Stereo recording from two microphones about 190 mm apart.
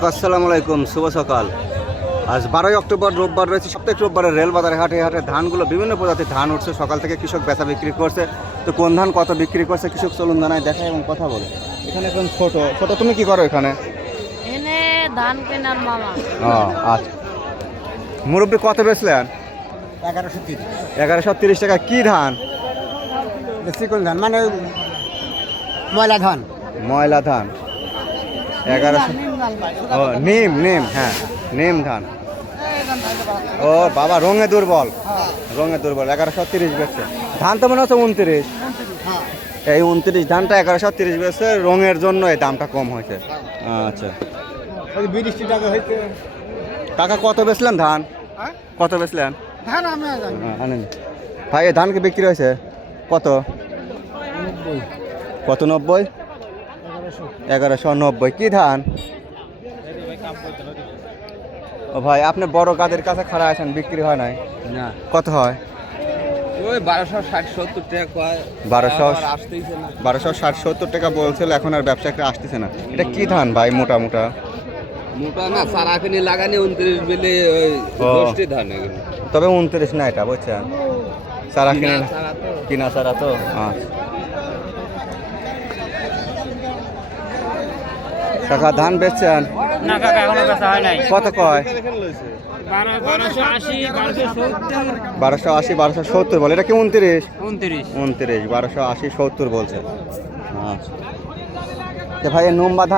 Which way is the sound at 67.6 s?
45° right (ahead or behind).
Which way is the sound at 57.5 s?
25° right (ahead or behind).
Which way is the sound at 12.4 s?
40° right (ahead or behind).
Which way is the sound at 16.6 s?
10° left (ahead or behind).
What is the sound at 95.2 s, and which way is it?
A man's voice, 5° right (ahead or behind).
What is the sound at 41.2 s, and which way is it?
Speech, centre (ahead or behind).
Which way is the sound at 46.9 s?
30° right (ahead or behind).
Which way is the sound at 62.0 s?
Centre (ahead or behind).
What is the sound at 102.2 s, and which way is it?
Speech, 15° right (ahead or behind).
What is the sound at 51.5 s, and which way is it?
A man's voice, 5° right (ahead or behind).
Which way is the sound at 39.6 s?
15° right (ahead or behind).